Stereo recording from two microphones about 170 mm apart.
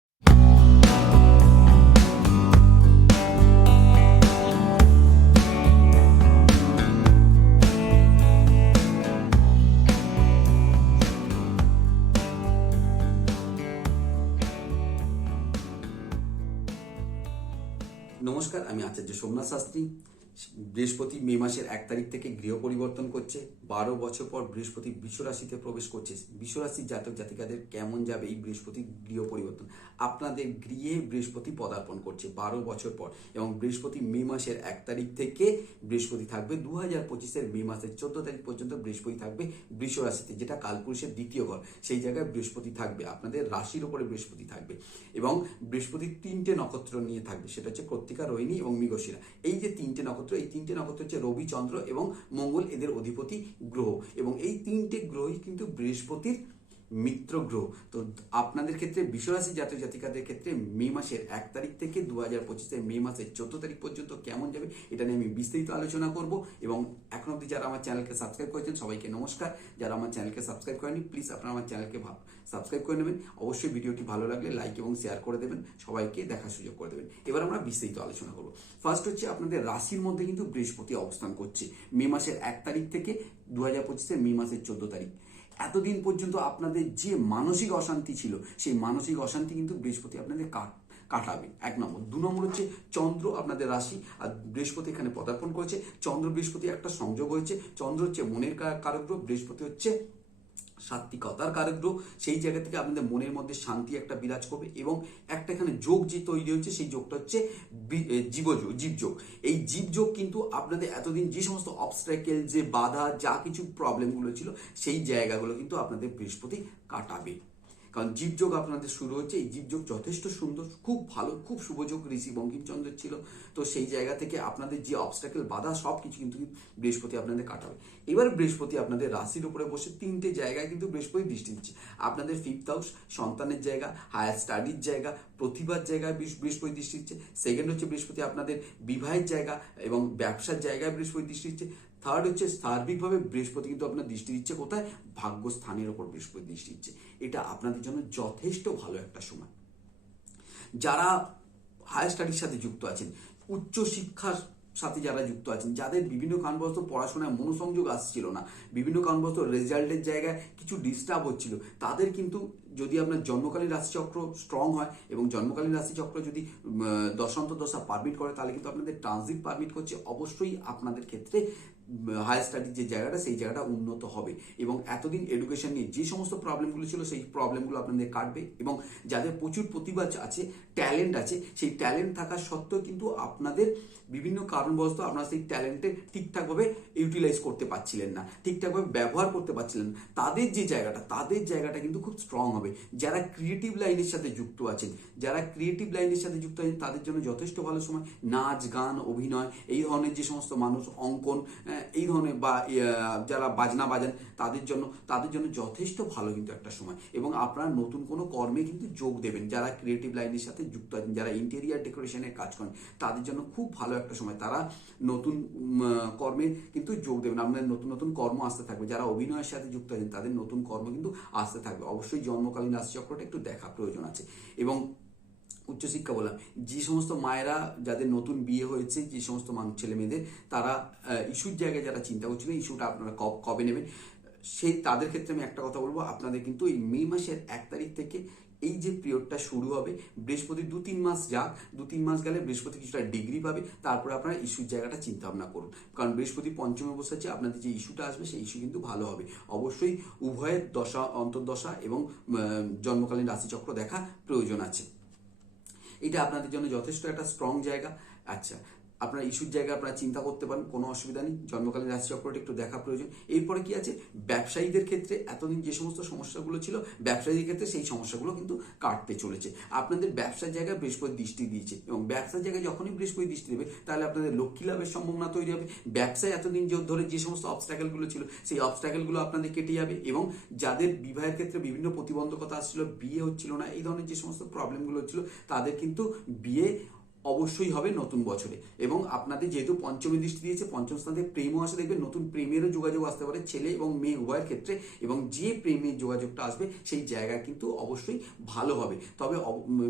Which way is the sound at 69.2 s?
15° left (ahead or behind).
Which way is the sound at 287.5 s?
Centre (ahead or behind).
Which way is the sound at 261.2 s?
Centre (ahead or behind).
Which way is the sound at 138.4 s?
Centre (ahead or behind).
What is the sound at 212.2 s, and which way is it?
A man's voice, 15° left (ahead or behind).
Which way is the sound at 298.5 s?
Centre (ahead or behind).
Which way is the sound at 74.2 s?
5° left (ahead or behind).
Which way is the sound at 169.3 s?
5° left (ahead or behind).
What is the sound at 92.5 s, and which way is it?
Speech, centre (ahead or behind).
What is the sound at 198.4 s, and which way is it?
Speech, centre (ahead or behind).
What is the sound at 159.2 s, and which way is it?
Speech, 15° left (ahead or behind).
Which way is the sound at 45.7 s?
Centre (ahead or behind).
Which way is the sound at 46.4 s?
Centre (ahead or behind).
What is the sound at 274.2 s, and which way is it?
Speech, 15° left (ahead or behind).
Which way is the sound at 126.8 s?
Centre (ahead or behind).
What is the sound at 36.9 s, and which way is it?
A man's voice, 15° left (ahead or behind).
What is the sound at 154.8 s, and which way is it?
Speech, 15° left (ahead or behind).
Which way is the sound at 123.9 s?
Centre (ahead or behind).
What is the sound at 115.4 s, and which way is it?
A man's voice, 5° left (ahead or behind).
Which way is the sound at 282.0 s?
5° left (ahead or behind).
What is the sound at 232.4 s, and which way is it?
A man's voice, 15° left (ahead or behind).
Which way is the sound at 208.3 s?
Centre (ahead or behind).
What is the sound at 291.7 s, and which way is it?
Speech, centre (ahead or behind).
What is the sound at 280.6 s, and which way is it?
A man's voice, 20° left (ahead or behind).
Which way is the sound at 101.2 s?
5° left (ahead or behind).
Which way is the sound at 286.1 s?
10° left (ahead or behind).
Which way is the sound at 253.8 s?
Centre (ahead or behind).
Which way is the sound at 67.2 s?
Centre (ahead or behind).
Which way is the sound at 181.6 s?
15° left (ahead or behind).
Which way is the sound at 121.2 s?
5° left (ahead or behind).